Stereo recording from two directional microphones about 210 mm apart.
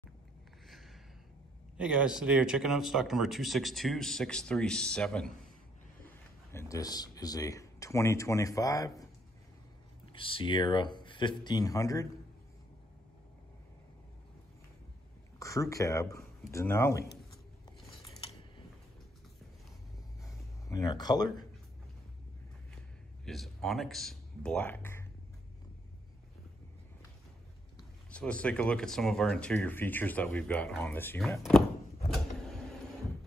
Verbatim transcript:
Hey guys, today we're checking out stock number two six two six three seven. And this is a twenty twenty-five Sierra fifteen hundred crew cab Denali. And our color is Onyx Black. So let's take a look at some of our interior features that we've got on this unit.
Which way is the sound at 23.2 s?
Centre (ahead or behind).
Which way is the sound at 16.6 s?
15° left (ahead or behind).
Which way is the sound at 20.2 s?
15° left (ahead or behind).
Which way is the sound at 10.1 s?
25° left (ahead or behind).